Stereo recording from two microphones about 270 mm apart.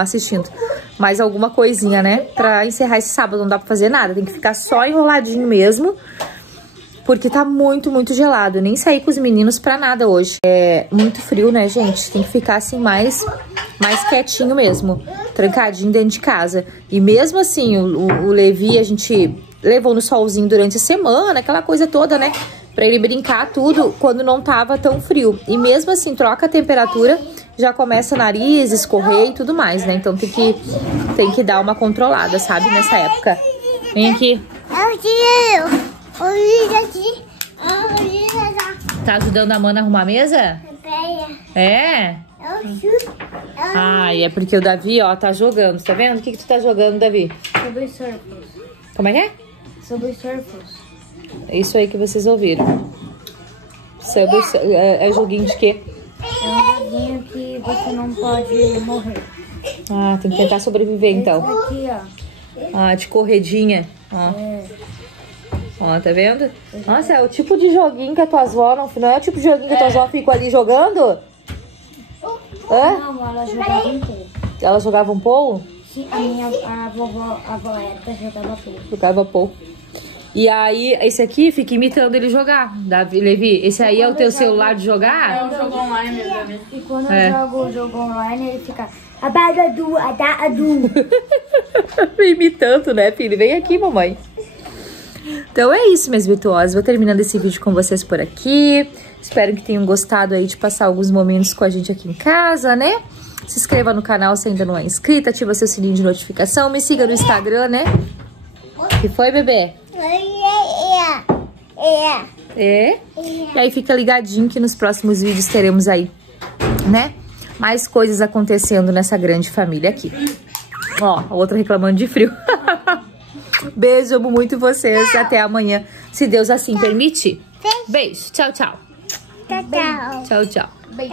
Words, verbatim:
assistindo mais alguma coisinha, né? Pra encerrar esse sábado, não dá pra fazer nada. Tem que ficar só enroladinho mesmo. Porque tá muito, muito gelado. Eu nem saí com os meninos pra nada hoje. É muito frio, né, gente? Tem que ficar assim mais, mais quietinho mesmo. Trancadinho dentro de casa. E mesmo assim, o, o Levi a gente levou no solzinho durante a semana. Aquela coisa toda, né? Pra ele brincar tudo quando não tava tão frio. E mesmo assim, troca a temperatura, já começa o nariz, escorrer e tudo mais, né? Então tem que, tem que dar uma controlada, sabe? Nessa época. Vem aqui. Tá ajudando a Mana a arrumar a mesa? É? Ai, é porque o Davi, ó, tá jogando. Tá vendo? O que que tu tá jogando, Davi? Subway Surfers. Como é que é? Subway Surfers. É isso aí que vocês ouviram. Subway, é, é joguinho de quê? É um joguinho que você não pode morrer. Ah, tem que tentar sobreviver, então. Esse aqui, ó. Ah, de corredinha. Ó. É. Ó, tá vendo? Nossa, é o tipo de joguinho que a tua avó não... Não é o tipo de joguinho que a tua avó ficou ali jogando? Hã? Não, ela jogava um pouco. Ela jogava um pouco? Sim, a minha a vovó, a avó Érica jogava pouco. Jogava pouco. E aí, esse aqui fica imitando ele jogar. Davi, Levi, esse aí é o teu celular de jogar? É o jogo online, Davi. E quando eu jogo o jogo online, ele fica... Abadadu, adadu. Imitando, né, filho? Vem aqui, mamãe. Então é isso, minhas virtuosas. Vou terminando esse vídeo com vocês por aqui. Espero que tenham gostado aí de passar alguns momentos com a gente aqui em casa, né? Se inscreva no canal se ainda não é inscrito. Ativa seu sininho de notificação. Me siga no Instagram, né? Que foi, bebê? É? E aí fica ligadinho que nos próximos vídeos teremos aí, né? Mais coisas acontecendo nessa grande família aqui. Ó, a outra reclamando de frio. Beijo, amo muito vocês. Até amanhã, se Deus assim permitir. Beijo. Tchau, tchau. Tchau, tchau. Tchau, tchau.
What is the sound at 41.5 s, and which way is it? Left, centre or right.
A woman's voice, right.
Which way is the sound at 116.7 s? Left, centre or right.
Centre.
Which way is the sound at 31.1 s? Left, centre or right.
Centre.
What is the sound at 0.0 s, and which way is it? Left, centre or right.
A woman's voice, centre.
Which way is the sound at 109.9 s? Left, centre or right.
Left.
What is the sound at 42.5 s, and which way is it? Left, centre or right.
A child's voice, centre.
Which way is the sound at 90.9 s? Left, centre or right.
Right.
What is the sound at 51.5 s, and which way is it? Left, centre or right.
Speech, right.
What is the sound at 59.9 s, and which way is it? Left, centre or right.
Speech, right.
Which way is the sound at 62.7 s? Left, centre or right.
Right.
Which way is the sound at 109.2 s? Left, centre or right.
Centre.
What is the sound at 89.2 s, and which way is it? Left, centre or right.
A child's voice, centre.